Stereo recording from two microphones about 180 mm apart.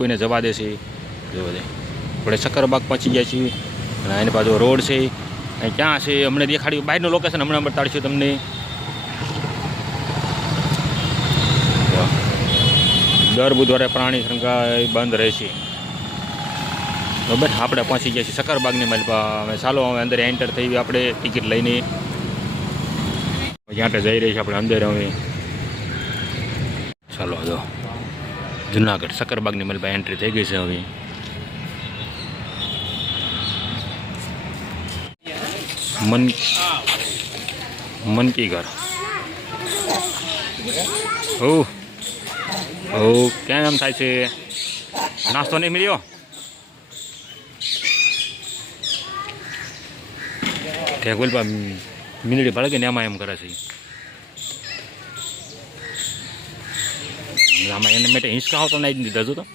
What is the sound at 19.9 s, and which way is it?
Speech, centre (ahead or behind).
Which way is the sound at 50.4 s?
70° right (ahead or behind).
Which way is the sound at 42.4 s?
10° right (ahead or behind).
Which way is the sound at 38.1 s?
5° right (ahead or behind).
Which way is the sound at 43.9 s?
10° right (ahead or behind).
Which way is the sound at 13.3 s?
5° left (ahead or behind).